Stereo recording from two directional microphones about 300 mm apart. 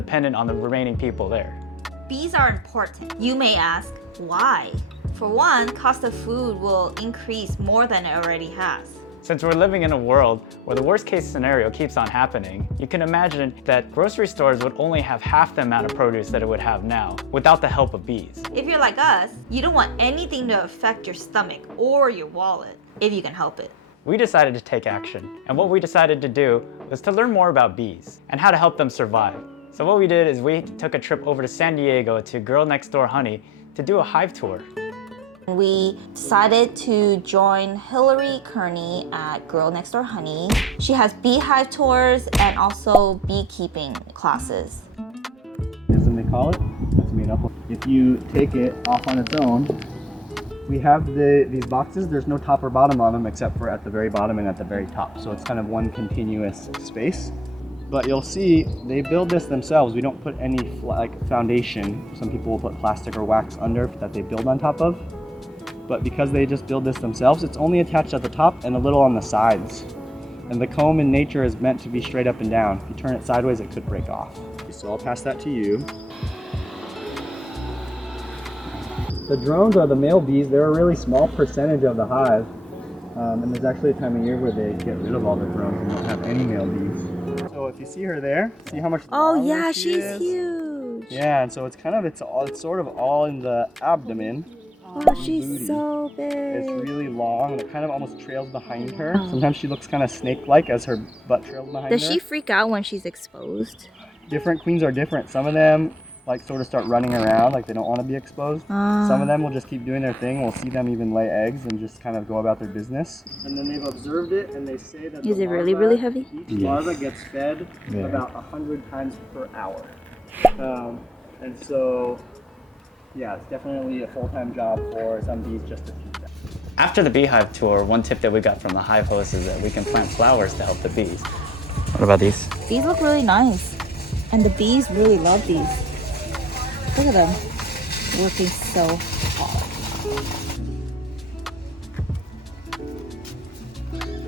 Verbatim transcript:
dependent on the remaining people there. Bees are important. You may ask, why? For one, cost of food will increase more than it already has. Since we're living in a world where the worst case scenario keeps on happening, you can imagine that grocery stores would only have half the amount of produce that it would have now without the help of bees. If you're like us, you don't want anything to affect your stomach or your wallet, if you can help it. We decided to take action, and what we decided to do was to learn more about bees and how to help them survive. So what we did is we took a trip over to San Diego to Girl Next Door Honey to do a hive tour. We decided to join Hillary Kearney at Girl Next Door Honey. She has beehive tours and also beekeeping classes. Isn't they call it? That's made up. If you take it off on its own, we have the these boxes. There's no top or bottom on them except for at the very bottom and at the very top. So it's kind of one continuous space. But you'll see they build this themselves. We don't put any like foundation. Some people will put plastic or wax under that they build on top of. But because they just build this themselves, it's only attached at the top and a little on the sides. And the comb in nature is meant to be straight up and down. If you turn it sideways, it could break off. So I'll pass that to you. The drones are the male bees. They're a really small percentage of the hive. Um, and there's actually a time of year where they get rid of all the drones and don't have any male bees. So if you see her there, see how much Oh yeah, she she's is? huge. Yeah, and so it's kind of, it's, all, it's sort of all in the abdomen. Oh, she's booty. so big. It's really long and it kind of almost trails behind her. Sometimes she looks kind of snake-like as her butt trails behind Does her. Does she freak out when she's exposed? Different queens are different. Some of them like sort of start running around like they don't want to be exposed. Uh. Some of them will just keep doing their thing. We'll see them even lay eggs and just kind of go about their business. And then they've observed it and they say that Is it really, really heavy? Each yes. larva gets fed yeah. about one hundred times per hour. Um, and so... Yeah, it's definitely a full-time job for some bees just to feed them. After the beehive tour, one tip that we got from the hive host is that we can plant flowers to help the bees. What about these? These look really nice. And the bees really love these. Look at them working so hard.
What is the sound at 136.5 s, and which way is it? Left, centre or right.
Vehicle, left.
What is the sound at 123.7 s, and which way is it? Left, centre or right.
Speech, centre.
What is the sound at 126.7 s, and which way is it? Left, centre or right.
Speech, left.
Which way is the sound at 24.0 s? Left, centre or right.
Left.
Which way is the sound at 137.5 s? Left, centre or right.
Left.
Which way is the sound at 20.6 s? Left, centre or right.
Right.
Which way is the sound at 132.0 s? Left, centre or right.
Centre.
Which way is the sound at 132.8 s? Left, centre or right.
Centre.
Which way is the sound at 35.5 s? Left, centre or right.
Right.